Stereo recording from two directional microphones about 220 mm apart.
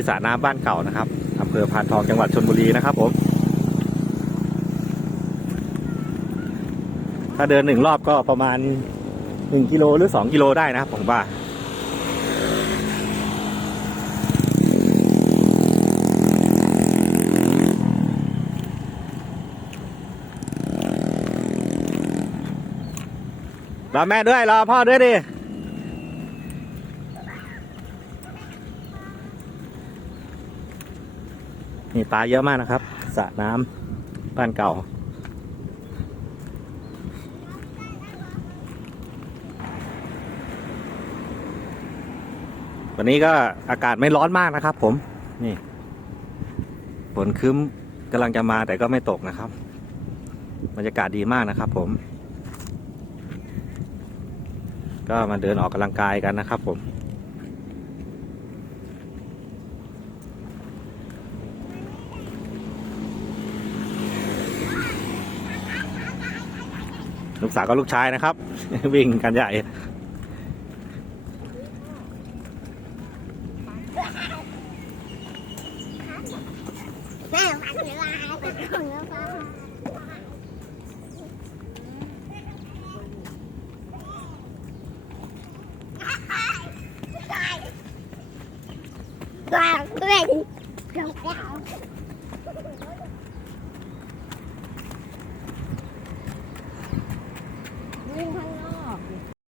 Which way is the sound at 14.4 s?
50° left (ahead or behind).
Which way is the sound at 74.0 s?
5° right (ahead or behind).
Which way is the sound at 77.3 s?
45° left (ahead or behind).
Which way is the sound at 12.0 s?
45° left (ahead or behind).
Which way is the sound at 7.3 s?
5° right (ahead or behind).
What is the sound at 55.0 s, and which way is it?
A man's voice, 5° right (ahead or behind).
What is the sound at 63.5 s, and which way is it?
Vehicle, 30° left (ahead or behind).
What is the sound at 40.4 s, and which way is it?
Waves, 50° left (ahead or behind).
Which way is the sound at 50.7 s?
Centre (ahead or behind).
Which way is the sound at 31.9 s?
5° right (ahead or behind).